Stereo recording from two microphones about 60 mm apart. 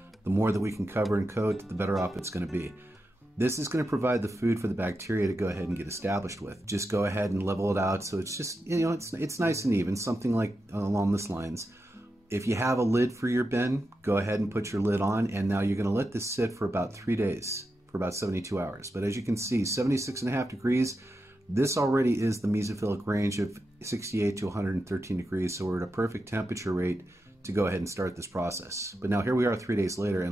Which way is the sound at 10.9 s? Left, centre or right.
Right.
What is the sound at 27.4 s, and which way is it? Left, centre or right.
Speech, right.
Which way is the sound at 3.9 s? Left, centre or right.
Right.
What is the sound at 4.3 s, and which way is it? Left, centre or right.
Speech, right.